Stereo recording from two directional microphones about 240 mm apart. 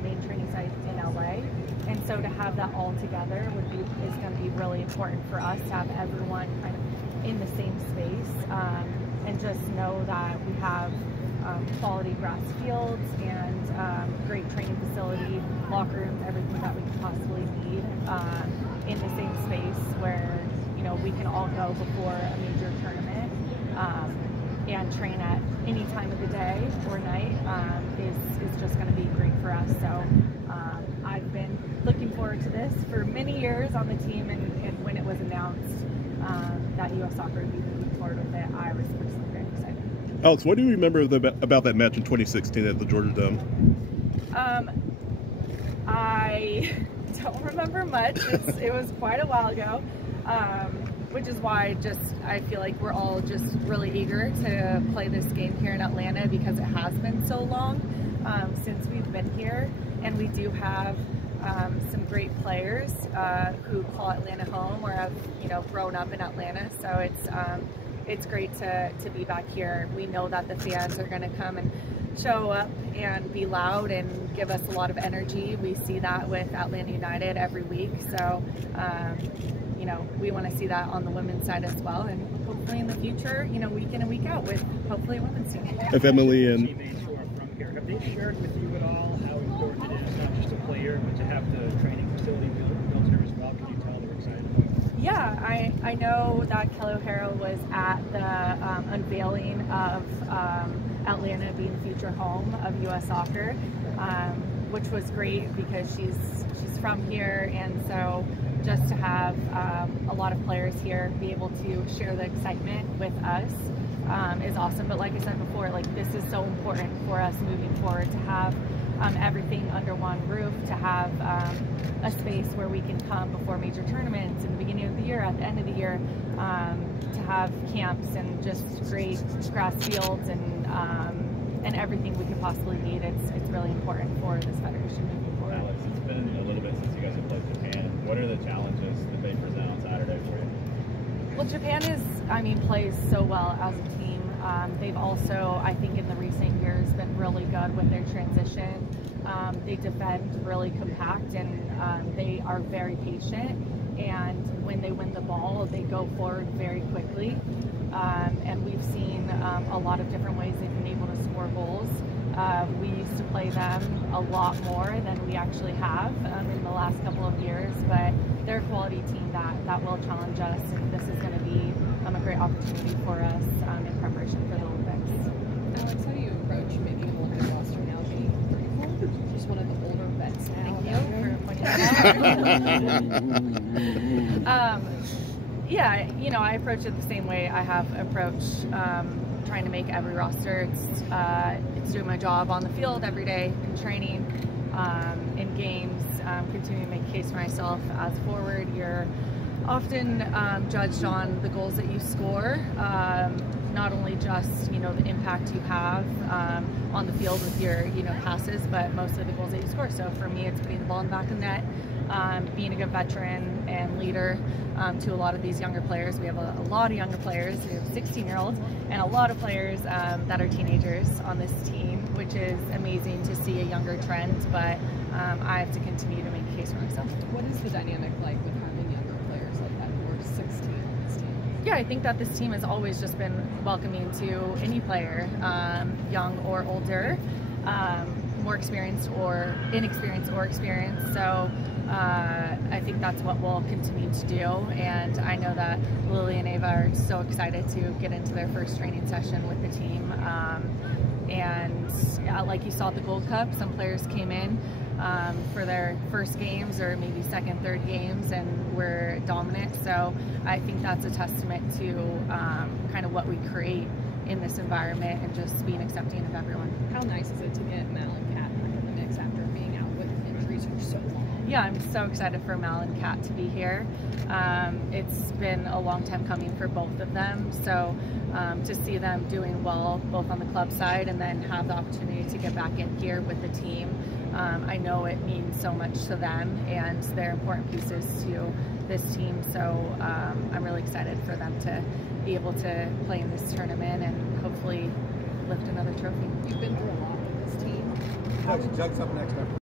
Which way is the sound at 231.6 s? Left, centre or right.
Centre.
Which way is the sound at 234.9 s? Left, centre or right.
Centre.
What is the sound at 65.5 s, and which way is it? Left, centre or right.
Speech, centre.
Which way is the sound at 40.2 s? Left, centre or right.
Left.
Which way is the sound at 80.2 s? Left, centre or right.
Centre.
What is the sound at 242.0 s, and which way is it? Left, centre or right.
Speech, centre.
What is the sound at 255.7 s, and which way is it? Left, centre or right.
Speech, centre.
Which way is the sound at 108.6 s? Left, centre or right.
Centre.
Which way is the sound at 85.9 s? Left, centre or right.
Left.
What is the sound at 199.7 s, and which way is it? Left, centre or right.
Speech, centre.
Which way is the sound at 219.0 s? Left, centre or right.
Centre.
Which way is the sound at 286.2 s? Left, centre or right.
Centre.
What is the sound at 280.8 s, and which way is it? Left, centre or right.
Speech, centre.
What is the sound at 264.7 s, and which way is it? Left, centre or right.
Speech, centre.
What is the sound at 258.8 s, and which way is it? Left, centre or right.
Speech, centre.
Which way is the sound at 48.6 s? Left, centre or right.
Centre.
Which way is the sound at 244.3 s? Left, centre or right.
Centre.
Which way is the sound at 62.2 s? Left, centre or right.
Centre.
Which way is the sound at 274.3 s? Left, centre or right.
Centre.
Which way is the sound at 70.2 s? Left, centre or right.
Centre.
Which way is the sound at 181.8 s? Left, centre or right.
Left.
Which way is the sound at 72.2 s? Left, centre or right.
Centre.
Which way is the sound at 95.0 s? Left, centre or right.
Centre.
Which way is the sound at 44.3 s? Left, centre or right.
Centre.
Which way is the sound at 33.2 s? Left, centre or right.
Centre.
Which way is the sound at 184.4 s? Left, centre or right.
Centre.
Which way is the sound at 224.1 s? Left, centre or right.
Centre.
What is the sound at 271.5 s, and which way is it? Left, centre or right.
Speech, centre.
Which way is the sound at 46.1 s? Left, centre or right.
Centre.